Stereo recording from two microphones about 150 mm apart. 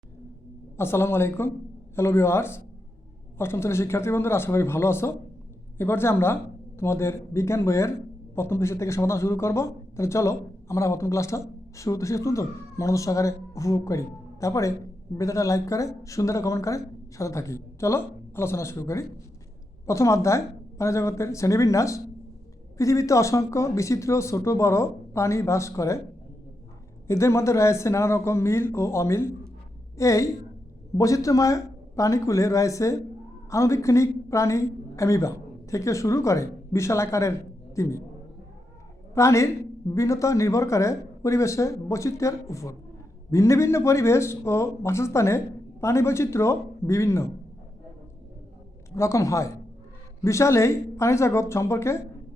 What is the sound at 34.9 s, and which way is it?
Speech, 20° left (ahead or behind).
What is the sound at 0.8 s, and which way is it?
Speech, 15° left (ahead or behind).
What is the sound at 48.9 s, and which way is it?
Speech, 20° left (ahead or behind).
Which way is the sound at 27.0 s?
20° left (ahead or behind).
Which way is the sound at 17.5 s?
20° left (ahead or behind).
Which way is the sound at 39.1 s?
20° left (ahead or behind).